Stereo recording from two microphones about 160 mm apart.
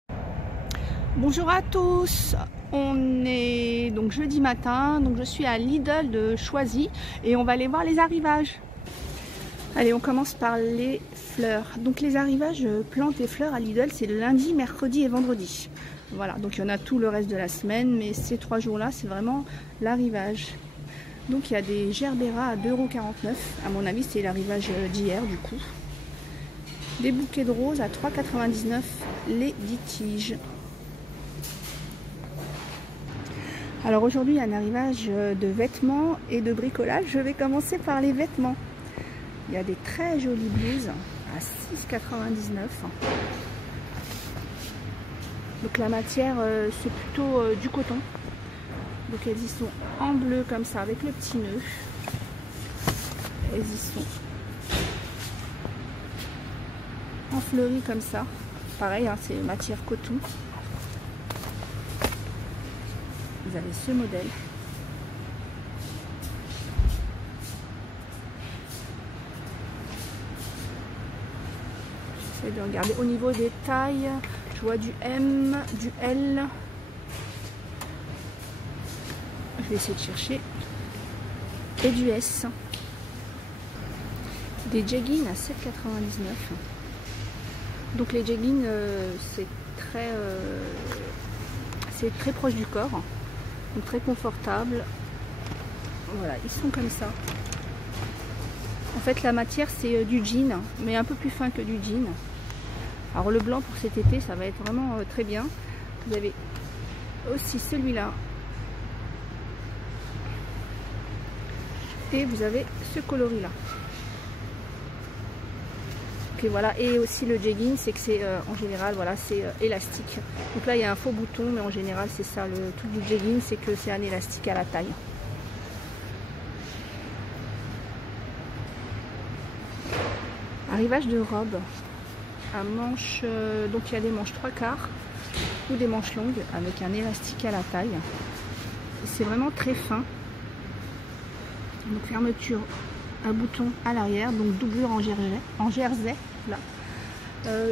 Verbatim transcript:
Bonjour à tous, on est donc jeudi matin, donc je suis à Lidl de Choisy et on va aller voir les arrivages. Allez, on commence par les fleurs. Donc les arrivages plantes et fleurs à Lidl, c'est le lundi, mercredi et vendredi. Voilà, donc il y en a tout le reste de la semaine, mais ces trois jours-là, c'est vraiment l'arrivage. Donc il y a des gerbera à deux euros quarante-neuf, à mon avis c'est l'arrivage d'hier du coup. Des bouquets de roses à trois euros quatre-vingt-dix-neuf les dix tiges. Alors aujourd'hui, il y a un arrivage de vêtements et de bricolage. Je vais commencer par les vêtements. Il y a des très jolies blouses à six euros quatre-vingt-dix-neuf. Donc la matière, c'est plutôt du coton. Donc elles y sont en bleu comme ça avec le petit nœud. Elles y sont en fleuris comme ça. Pareil, hein, c'est matière coton. Vous avez ce modèle. J'essaie de regarder au niveau des tailles. Je vois du M, du L. Je vais essayer de chercher. Et du S. Des jeggings à sept euros quatre-vingt-dix-neuf. Donc les jeggings, euh, c'est très, euh, c'est très proche du corps. Donc très confortable. Voilà, ils sont comme ça. En fait, la matière c'est du jean, mais un peu plus fin que du jean. Alors le blanc pour cet été, ça va être vraiment euh, très bien. Vous avez aussi celui-là. Et vous avez ce coloris-là. Ok, voilà. Et aussi le jegging, c'est que c'est euh, en général, voilà, c'est euh, élastique. Donc là, il y a un faux bouton, mais en général, c'est ça le truc du jegging, c'est que c'est un élastique à la taille. Arrivage de robe à manches, euh, donc il y a des manches trois quarts ou des manches longues avec un élastique à la taille. C'est vraiment très fin. Donc fermeture à bouton à l'arrière, donc doublure en jersey, en jersey là. Euh,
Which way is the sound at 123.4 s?
10° left (ahead or behind).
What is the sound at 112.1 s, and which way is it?
Speech, 10° left (ahead or behind).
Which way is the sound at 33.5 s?
5° right (ahead or behind).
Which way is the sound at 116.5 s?
10° left (ahead or behind).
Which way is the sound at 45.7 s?
5° left (ahead or behind).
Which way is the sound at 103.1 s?
5° left (ahead or behind).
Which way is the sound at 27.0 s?
5° left (ahead or behind).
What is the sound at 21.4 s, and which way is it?
Speech, centre (ahead or behind).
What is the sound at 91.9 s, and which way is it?
Speech, 5° left (ahead or behind).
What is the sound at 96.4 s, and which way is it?
Speech, 10° left (ahead or behind).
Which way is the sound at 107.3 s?
10° left (ahead or behind).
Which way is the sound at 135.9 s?
5° left (ahead or behind).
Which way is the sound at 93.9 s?
5° left (ahead or behind).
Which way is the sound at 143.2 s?
5° left (ahead or behind).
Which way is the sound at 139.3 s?
5° left (ahead or behind).